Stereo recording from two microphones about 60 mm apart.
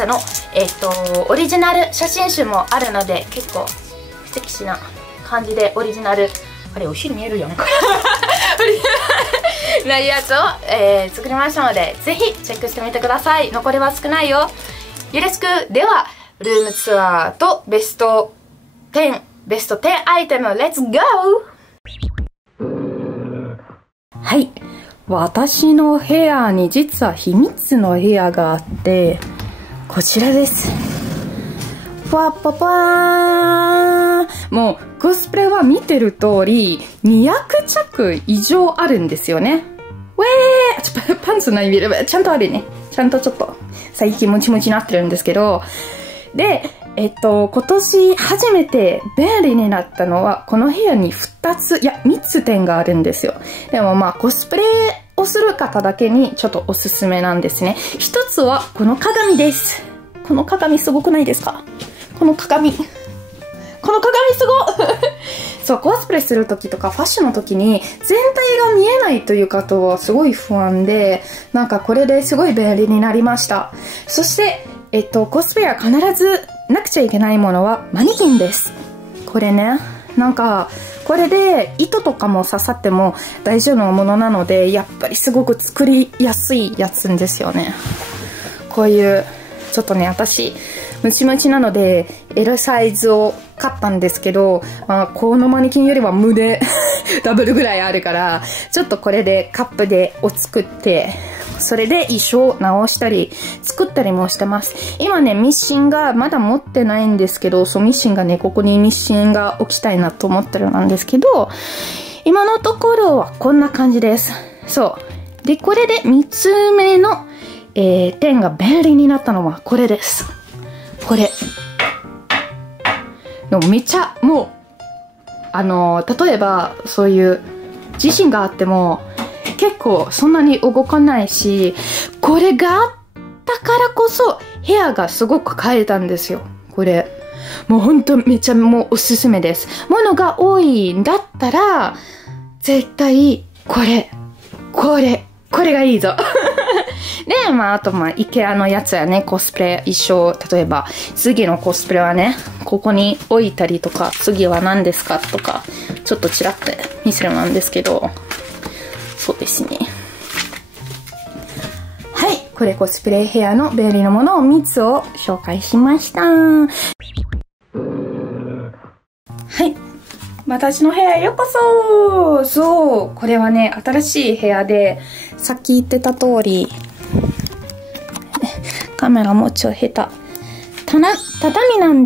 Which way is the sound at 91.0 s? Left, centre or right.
Right.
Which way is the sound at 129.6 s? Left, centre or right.
Right.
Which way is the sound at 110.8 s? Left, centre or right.
Right.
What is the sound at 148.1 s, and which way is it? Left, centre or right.
Speech, right.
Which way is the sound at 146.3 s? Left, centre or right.
Centre.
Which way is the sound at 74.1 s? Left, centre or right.
Right.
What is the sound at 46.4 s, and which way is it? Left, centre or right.
A woman's voice, right.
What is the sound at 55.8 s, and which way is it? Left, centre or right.
A woman's voice, right.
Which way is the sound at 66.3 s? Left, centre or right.
Right.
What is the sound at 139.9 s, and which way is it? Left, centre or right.
A child's voice, centre.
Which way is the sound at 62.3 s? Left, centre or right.
Centre.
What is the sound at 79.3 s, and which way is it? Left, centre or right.
Speech, right.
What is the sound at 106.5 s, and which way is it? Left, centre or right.
Speech, right.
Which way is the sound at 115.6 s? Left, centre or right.
Centre.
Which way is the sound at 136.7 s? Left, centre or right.
Centre.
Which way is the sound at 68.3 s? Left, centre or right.
Right.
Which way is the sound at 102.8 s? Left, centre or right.
Right.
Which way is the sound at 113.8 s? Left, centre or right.
Right.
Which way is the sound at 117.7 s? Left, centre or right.
Centre.